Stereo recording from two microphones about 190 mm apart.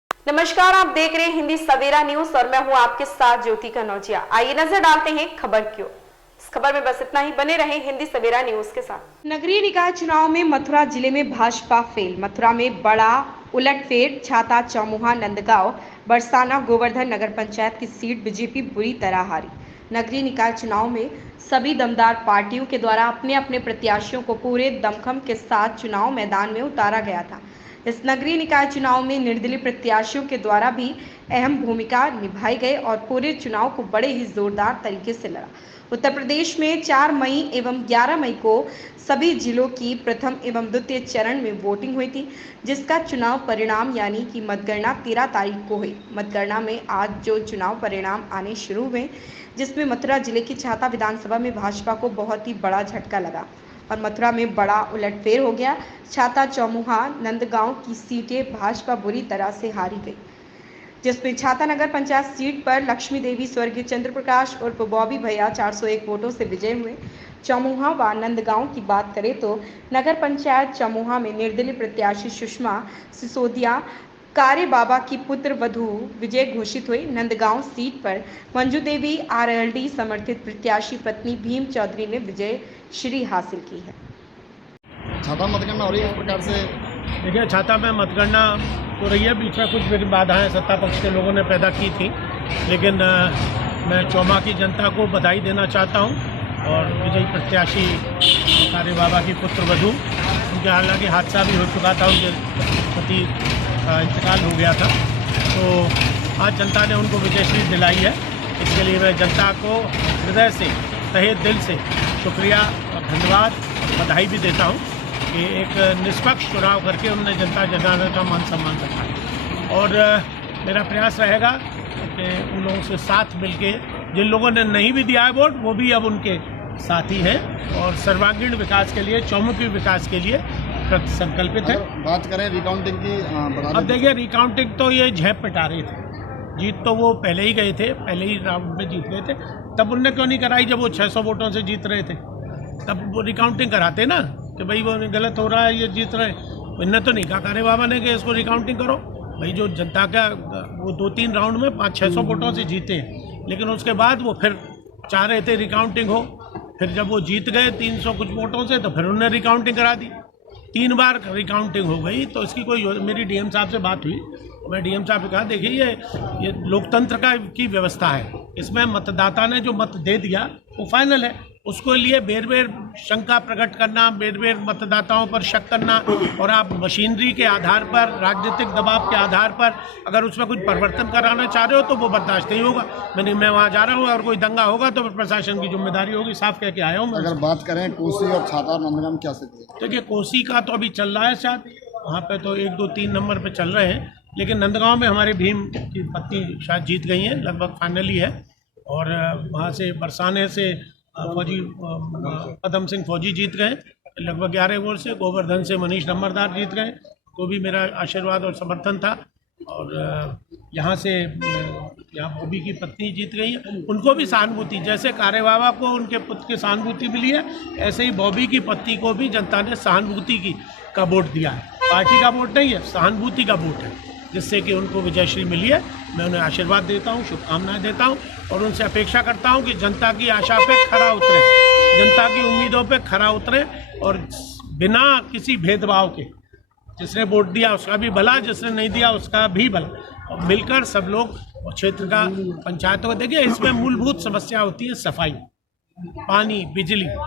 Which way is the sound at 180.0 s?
40° left (ahead or behind).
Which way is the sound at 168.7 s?
30° left (ahead or behind).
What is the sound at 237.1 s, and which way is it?
Speech, 35° left (ahead or behind).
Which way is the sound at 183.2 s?
35° left (ahead or behind).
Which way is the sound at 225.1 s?
35° left (ahead or behind).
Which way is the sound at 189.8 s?
30° left (ahead or behind).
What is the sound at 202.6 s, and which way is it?
A man's voice, 30° left (ahead or behind).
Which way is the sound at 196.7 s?
35° left (ahead or behind).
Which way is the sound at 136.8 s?
35° left (ahead or behind).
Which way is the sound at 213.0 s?
35° left (ahead or behind).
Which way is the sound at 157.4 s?
30° left (ahead or behind).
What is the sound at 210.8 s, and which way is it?
A man's voice, 30° left (ahead or behind).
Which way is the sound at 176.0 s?
20° left (ahead or behind).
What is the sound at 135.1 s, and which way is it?
A man's voice, 35° left (ahead or behind).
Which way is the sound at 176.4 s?
35° left (ahead or behind).